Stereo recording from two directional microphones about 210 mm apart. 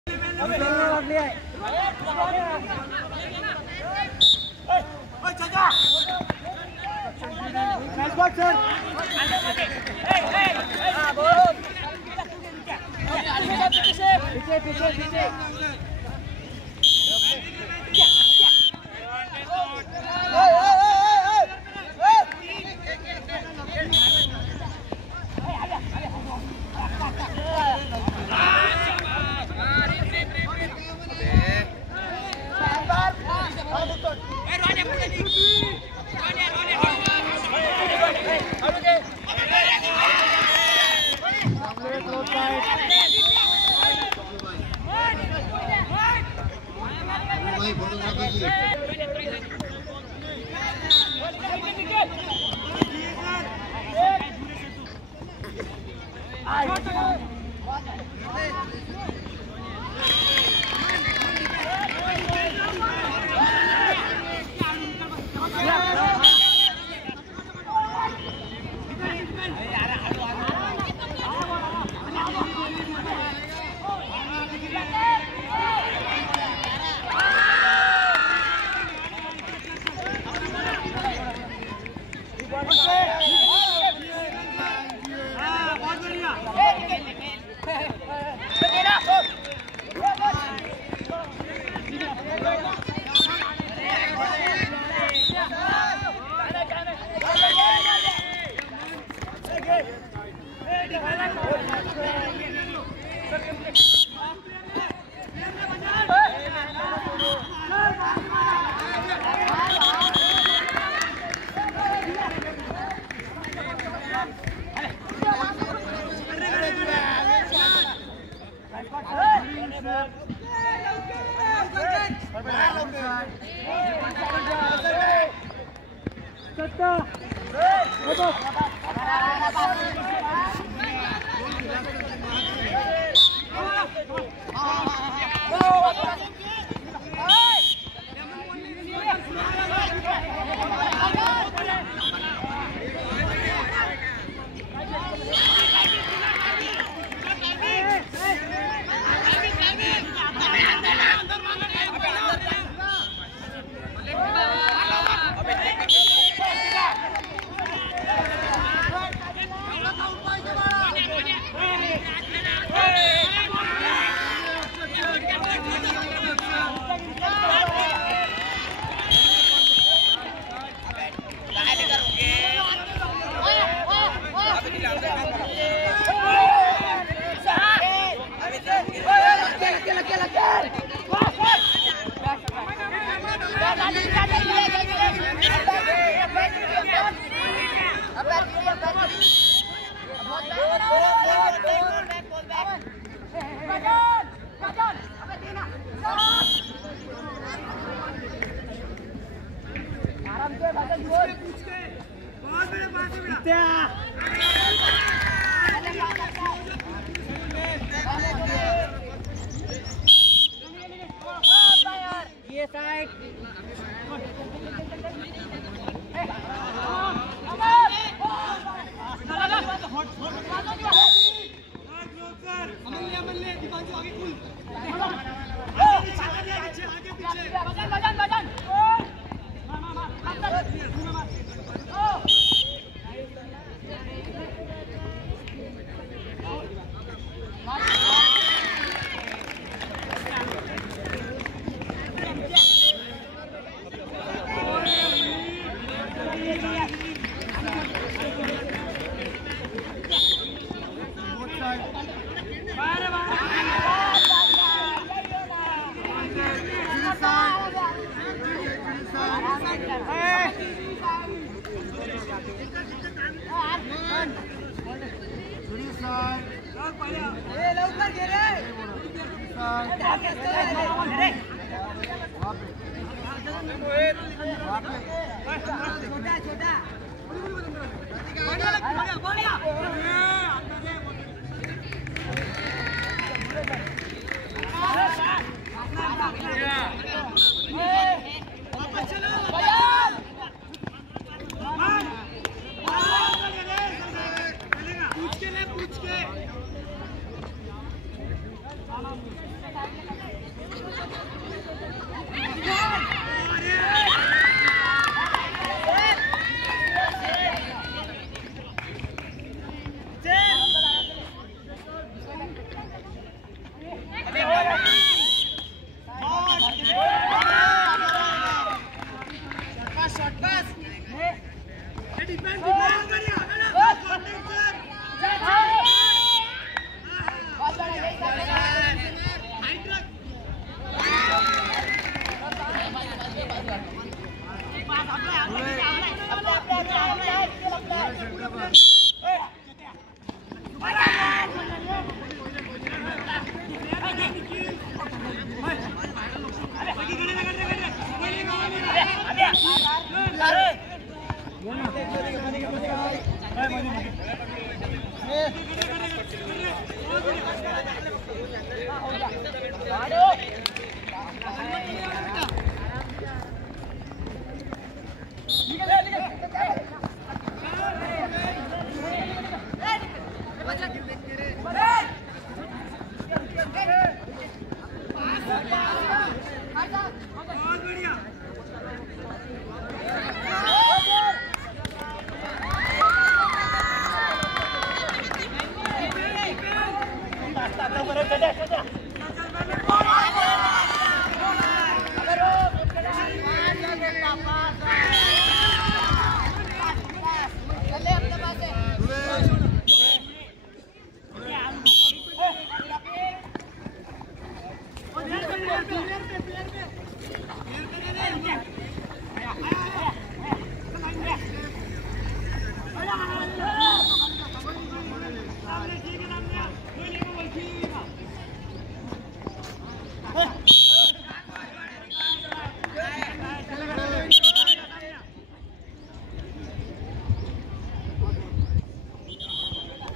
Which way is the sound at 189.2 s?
45° left (ahead or behind).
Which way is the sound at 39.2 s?
40° right (ahead or behind).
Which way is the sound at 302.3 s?
Centre (ahead or behind).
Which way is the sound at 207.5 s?
20° left (ahead or behind).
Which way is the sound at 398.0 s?
20° left (ahead or behind).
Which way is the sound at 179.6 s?
50° right (ahead or behind).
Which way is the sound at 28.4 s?
55° right (ahead or behind).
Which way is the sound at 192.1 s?
30° right (ahead or behind).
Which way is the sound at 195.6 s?
5° left (ahead or behind).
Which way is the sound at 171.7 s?
60° right (ahead or behind).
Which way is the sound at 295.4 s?
55° right (ahead or behind).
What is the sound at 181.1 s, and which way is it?
Run, 15° left (ahead or behind).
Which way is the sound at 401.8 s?
55° left (ahead or behind).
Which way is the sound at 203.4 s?
40° right (ahead or behind).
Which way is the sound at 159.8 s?
55° left (ahead or behind).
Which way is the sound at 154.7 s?
55° right (ahead or behind).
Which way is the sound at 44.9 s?
15° left (ahead or behind).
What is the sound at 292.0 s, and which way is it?
Chop, 25° right (ahead or behind).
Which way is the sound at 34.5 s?
50° right (ahead or behind).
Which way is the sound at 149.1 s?
40° right (ahead or behind).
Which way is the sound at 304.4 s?
5° right (ahead or behind).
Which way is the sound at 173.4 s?
25° right (ahead or behind).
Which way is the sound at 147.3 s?
30° right (ahead or behind).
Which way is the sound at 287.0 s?
50° right (ahead or behind).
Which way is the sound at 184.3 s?
55° right (ahead or behind).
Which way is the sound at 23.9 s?
55° left (ahead or behind).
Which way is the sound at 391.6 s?
40° right (ahead or behind).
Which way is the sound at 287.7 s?
25° right (ahead or behind).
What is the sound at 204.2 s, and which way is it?
Run, 60° right (ahead or behind).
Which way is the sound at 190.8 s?
25° right (ahead or behind).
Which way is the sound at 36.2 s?
50° right (ahead or behind).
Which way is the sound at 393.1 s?
50° right (ahead or behind).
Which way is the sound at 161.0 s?
50° right (ahead or behind).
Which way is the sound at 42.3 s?
35° right (ahead or behind).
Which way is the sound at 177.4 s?
10° right (ahead or behind).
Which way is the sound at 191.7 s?
55° right (ahead or behind).